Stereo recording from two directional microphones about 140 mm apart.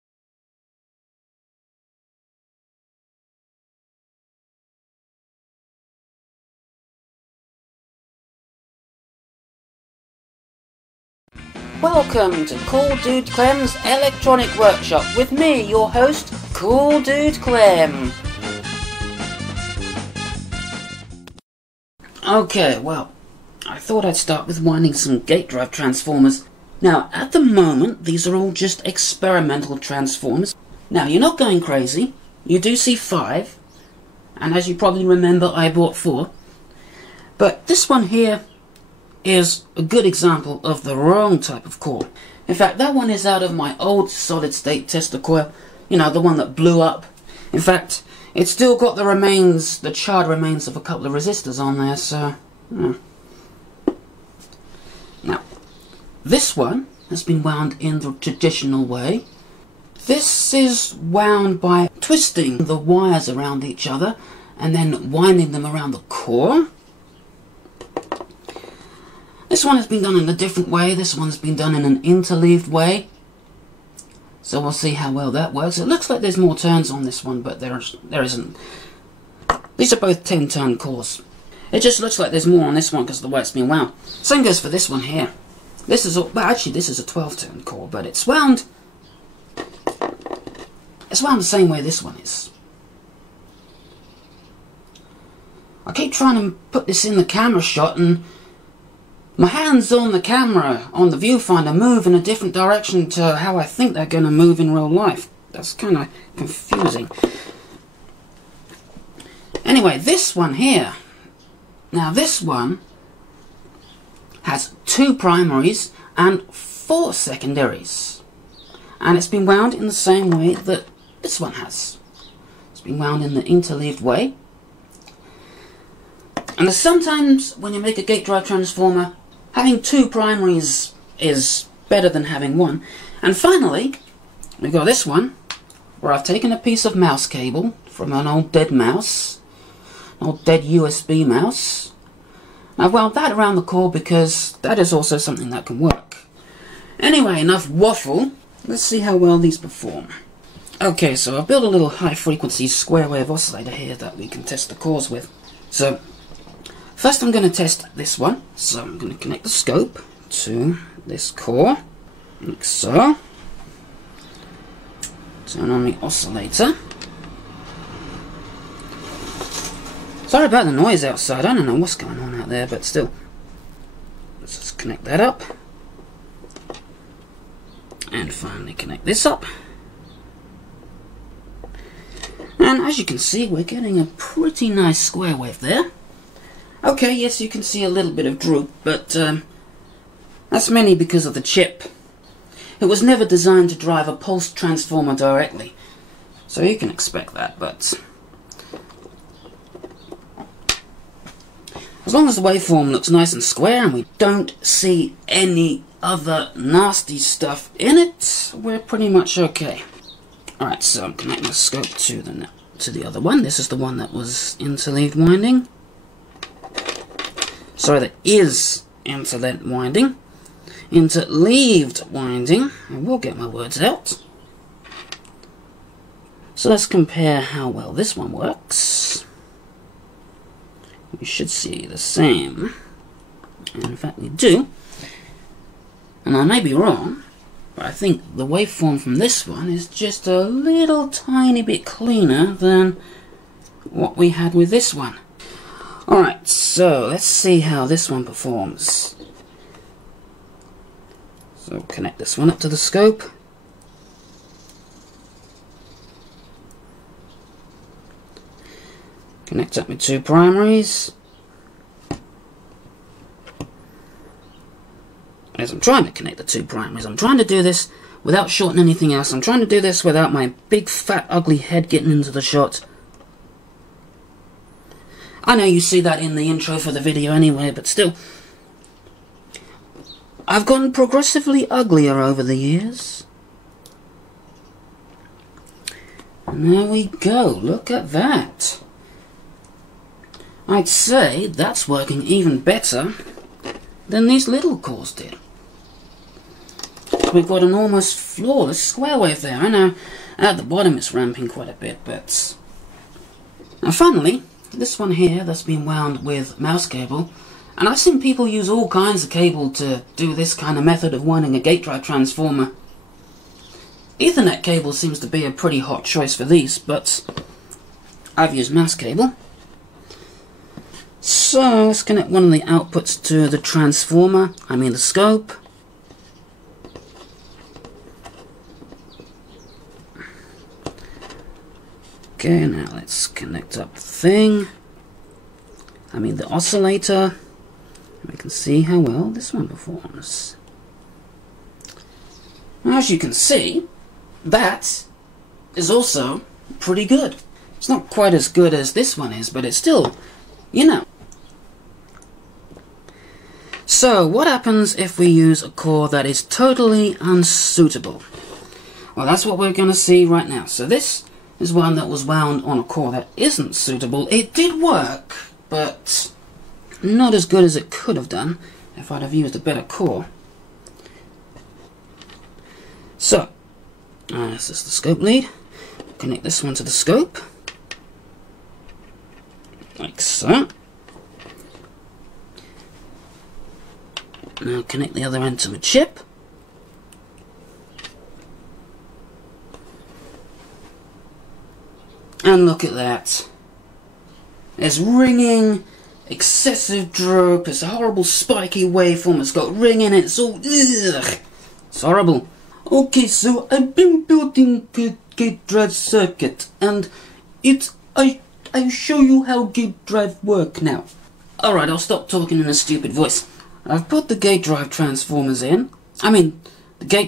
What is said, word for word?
Welcome to Cool Dude Clem's Electronic Workshop with me, your host, Cool Dude Clem. Okay, well, I thought I'd start with winding some gate drive transformers. Now, at the moment, these are all just experimental transformers. Now, you're not going crazy. You do see five, and as you probably remember, I bought four. But this one here is a good example of the wrong type of coil. In fact, that one is out of my old solid-state tester coil, you know, the one that blew up. In fact, it's still got the remains, the charred remains of a couple of resistors on there, so... Hmm. Now, this one has been wound in the traditional way. This is wound by twisting the wires around each other and then winding them around the core. This one has been done in a different way. This one's been done in an interleaved way. So we'll see how well that works. It looks like there's more turns on this one, but there's, there isn't. These are both ten turn cores. It just looks like there's more on this one because of the way it's been wound. Same goes for this one here. This is, a, well actually this is a twelve turn core, but it's wound, it's wound the same way this one is. I keep trying to put this in the camera shot and my hands on the camera, on the viewfinder, move in a different direction to how I think they're going to move in real life. That's kind of confusing. Anyway, this one here. Now this one has two primaries and four secondaries. And it's been wound in the same way that this one has. It's been wound in the interleaved way. And sometimes when you make a gate drive transformer, having two primaries is better than having one. And finally, we've got this one, where I've taken a piece of mouse cable from an old dead mouse, an old dead U S B mouse. I've wound that around the core because that is also something that can work. Anyway, enough waffle. Let's see how well these perform. Okay, so I've built a little high-frequency square wave oscillator here that we can test the cores with. So, first I'm going to test this one, so I'm going to connect the scope to this core, like so. Turn on the oscillator. Sorry about the noise outside, I don't know what's going on out there, but still. Let's just connect that up. And finally connect this up. And as you can see, we're getting a pretty nice square wave there. Okay, yes, you can see a little bit of droop, but um, that's mainly because of the chip. It was never designed to drive a pulse transformer directly, so you can expect that, but as long as the waveform looks nice and square and we don't see any other nasty stuff in it, we're pretty much okay. Alright, so I'm connecting the scope to the, to the other one. This is the one that was interleaved winding. Sorry, that is interleaved winding. Interleaved winding. I will get my words out. So let's compare how well this one works. We should see the same. And in fact we do. And I may be wrong, but I think the waveform from this one is just a little tiny bit cleaner than what we had with this one. Alright, so let's see how this one performs. So connect this one up to the scope. Connect up my two primaries. As I'm trying to connect the two primaries, I'm trying to do this without shorting anything else. I'm trying to do this without my big fat ugly head getting into the shot. I know you see that in the intro for the video anyway, but still, I've gotten progressively uglier over the years. And there we go, look at that. I'd say that's working even better than these little cores did. We've got an almost flawless square wave there. I know at the bottom it's ramping quite a bit, but... Now finally, this one here that's been wound with mouse cable, and I've seen people use all kinds of cable to do this kind of method of winding a gate drive transformer. Ethernet cable seems to be a pretty hot choice for these, but I've used mouse cable. So let's connect one of the outputs to the transformer, I mean the scope. Okay, now let's connect up the thing, I mean the oscillator. We can see how well this one performs. Now, as you can see, that is also pretty good. It's not quite as good as this one is, but it's still, you know. So, what happens if we use a core that is totally unsuitable? Well, that's what we're going to see right now. So this is one that was wound on a core that isn't suitable. It did work, but not as good as it could have done if I'd have used a better core. So, uh, this is the scope lead. Connect this one to the scope, like so. Now connect the other end to my chip. And look at that. There's ringing, excessive droop, it's a horrible spiky waveform, it's got ring in it, it's all... Ugh, it's horrible. Okay, so I've been building a gate drive circuit, and it's... I, I'll show you how gate drive work now. Alright, I'll stop talking in a stupid voice. I've put the gate drive transformers in. I mean, the gate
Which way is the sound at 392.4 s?
10° left (ahead or behind).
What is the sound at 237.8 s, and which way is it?
Speech, 5° right (ahead or behind).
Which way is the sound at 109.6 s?
5° left (ahead or behind).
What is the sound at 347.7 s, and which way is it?
Speech, 5° left (ahead or behind).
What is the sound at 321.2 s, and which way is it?
Speech, centre (ahead or behind).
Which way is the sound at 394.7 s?
15° left (ahead or behind).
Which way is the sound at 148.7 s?
20° left (ahead or behind).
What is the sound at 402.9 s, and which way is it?
A woman's voice, 20° left (ahead or behind).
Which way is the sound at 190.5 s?
10° left (ahead or behind).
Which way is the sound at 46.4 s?
Centre (ahead or behind).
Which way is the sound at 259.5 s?
5° right (ahead or behind).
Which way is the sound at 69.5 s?
5° left (ahead or behind).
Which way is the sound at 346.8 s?
5° left (ahead or behind).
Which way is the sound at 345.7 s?
20° left (ahead or behind).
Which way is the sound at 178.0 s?
5° left (ahead or behind).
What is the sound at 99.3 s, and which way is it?
Speech, 5° left (ahead or behind).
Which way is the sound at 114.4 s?
Centre (ahead or behind).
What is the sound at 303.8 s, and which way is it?
Speech, 5° left (ahead or behind).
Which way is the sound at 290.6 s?
20° left (ahead or behind).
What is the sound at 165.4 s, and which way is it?
Speech, centre (ahead or behind).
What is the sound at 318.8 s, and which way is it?
Speech, centre (ahead or behind).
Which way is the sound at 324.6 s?
5° right (ahead or behind).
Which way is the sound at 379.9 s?
Centre (ahead or behind).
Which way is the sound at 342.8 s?
20° left (ahead or behind).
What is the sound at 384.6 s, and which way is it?
Speech, centre (ahead or behind).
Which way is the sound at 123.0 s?
10° left (ahead or behind).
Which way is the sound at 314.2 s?
10° left (ahead or behind).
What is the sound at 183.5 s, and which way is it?
Speech, 20° left (ahead or behind).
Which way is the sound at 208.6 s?
15° left (ahead or behind).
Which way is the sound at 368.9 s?
15° left (ahead or behind).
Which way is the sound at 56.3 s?
10° left (ahead or behind).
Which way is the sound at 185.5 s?
15° left (ahead or behind).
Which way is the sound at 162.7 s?
5° left (ahead or behind).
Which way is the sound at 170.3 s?
Centre (ahead or behind).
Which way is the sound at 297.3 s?
15° left (ahead or behind).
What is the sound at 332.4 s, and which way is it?
Speech, 5° left (ahead or behind).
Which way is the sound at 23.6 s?
Centre (ahead or behind).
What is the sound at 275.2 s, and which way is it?
Speech, 5° right (ahead or behind).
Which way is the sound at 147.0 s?
5° left (ahead or behind).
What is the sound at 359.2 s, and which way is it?
Speech, 15° left (ahead or behind).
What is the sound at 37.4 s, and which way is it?
A woman's voice, 5° left (ahead or behind).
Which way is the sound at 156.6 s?
5° left (ahead or behind).